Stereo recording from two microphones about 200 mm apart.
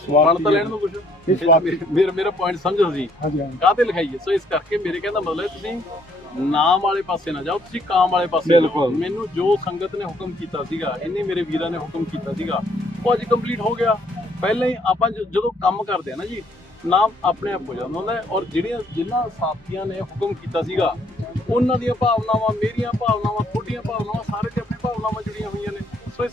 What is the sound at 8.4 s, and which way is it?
A man's voice, 20° right (ahead or behind).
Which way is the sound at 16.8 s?
5° left (ahead or behind).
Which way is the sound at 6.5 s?
Centre (ahead or behind).